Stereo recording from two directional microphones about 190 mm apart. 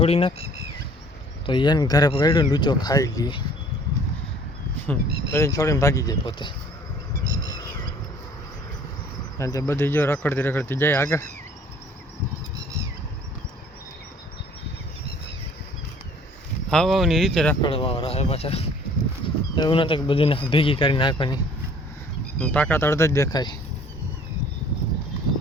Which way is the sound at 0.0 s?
30° left (ahead or behind).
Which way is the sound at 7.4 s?
20° left (ahead or behind).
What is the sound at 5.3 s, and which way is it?
Speech, 15° left (ahead or behind).